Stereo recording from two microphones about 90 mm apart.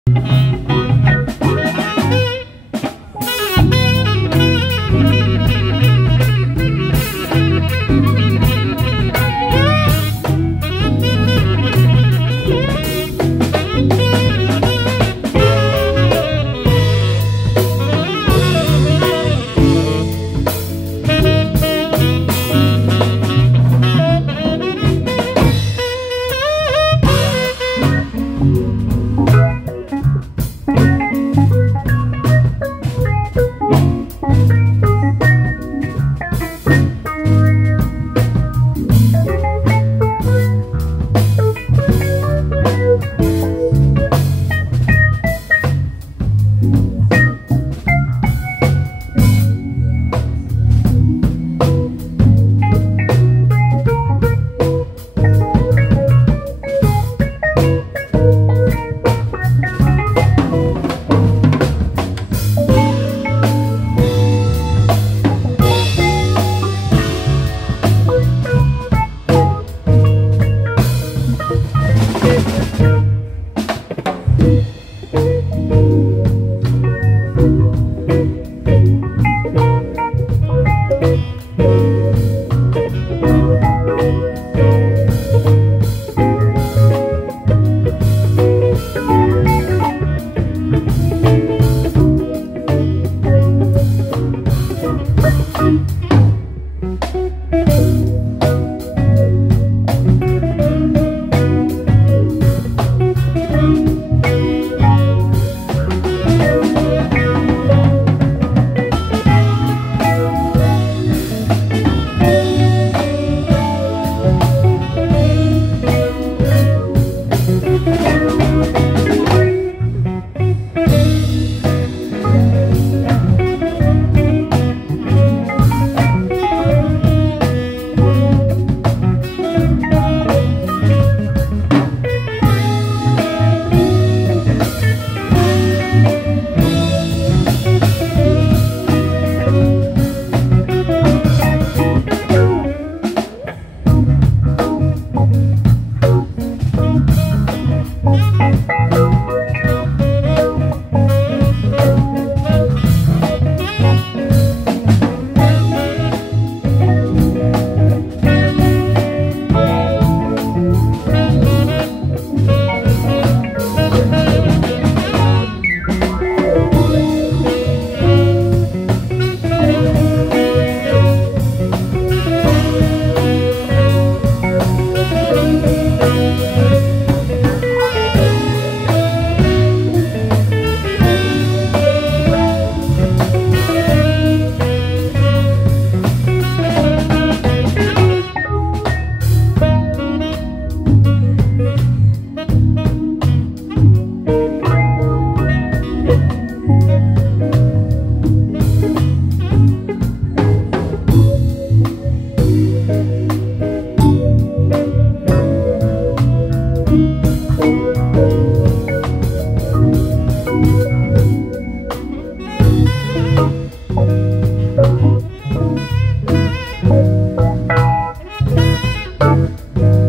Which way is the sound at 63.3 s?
Centre (ahead or behind).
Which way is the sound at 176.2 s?
5° left (ahead or behind).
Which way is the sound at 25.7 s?
15° left (ahead or behind).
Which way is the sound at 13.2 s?
Centre (ahead or behind).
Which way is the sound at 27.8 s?
5° right (ahead or behind).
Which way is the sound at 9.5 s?
15° left (ahead or behind).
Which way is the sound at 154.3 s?
Centre (ahead or behind).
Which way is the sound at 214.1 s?
5° right (ahead or behind).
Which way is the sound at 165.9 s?
Centre (ahead or behind).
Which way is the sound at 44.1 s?
Centre (ahead or behind).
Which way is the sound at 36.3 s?
5° right (ahead or behind).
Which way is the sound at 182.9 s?
Centre (ahead or behind).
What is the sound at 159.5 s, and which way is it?
Music, 10° left (ahead or behind).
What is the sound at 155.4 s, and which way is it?
Music, 15° left (ahead or behind).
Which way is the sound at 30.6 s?
15° right (ahead or behind).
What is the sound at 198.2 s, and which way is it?
Music, 5° left (ahead or behind).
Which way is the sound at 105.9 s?
Centre (ahead or behind).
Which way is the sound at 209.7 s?
Centre (ahead or behind).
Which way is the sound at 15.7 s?
15° left (ahead or behind).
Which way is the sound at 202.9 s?
Centre (ahead or behind).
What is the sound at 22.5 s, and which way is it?
Music, 15° left (ahead or behind).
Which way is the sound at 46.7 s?
5° right (ahead or behind).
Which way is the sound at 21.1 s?
15° left (ahead or behind).